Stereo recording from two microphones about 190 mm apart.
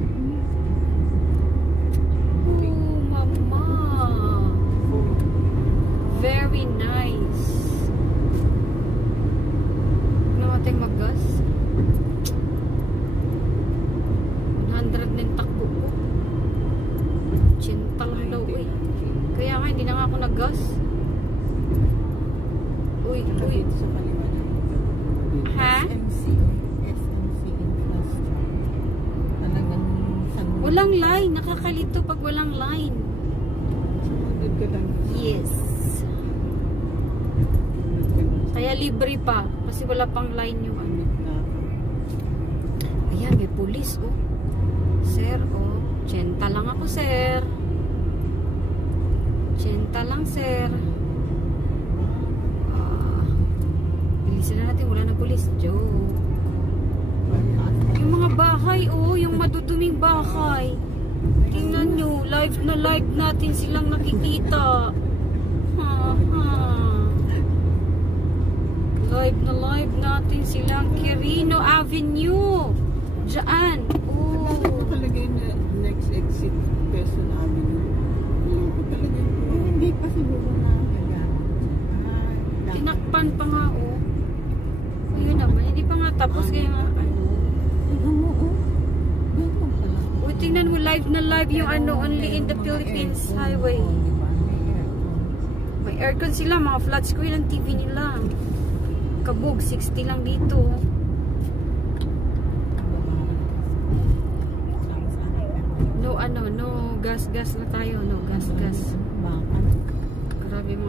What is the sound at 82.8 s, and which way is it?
Speech, 30° right (ahead or behind).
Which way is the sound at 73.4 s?
30° right (ahead or behind).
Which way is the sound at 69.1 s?
30° right (ahead or behind).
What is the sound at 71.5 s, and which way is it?
Vehicle, 30° right (ahead or behind).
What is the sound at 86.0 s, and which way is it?
Speech, 30° right (ahead or behind).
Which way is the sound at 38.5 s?
35° right (ahead or behind).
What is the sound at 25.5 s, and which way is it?
Speech, 35° right (ahead or behind).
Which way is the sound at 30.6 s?
35° right (ahead or behind).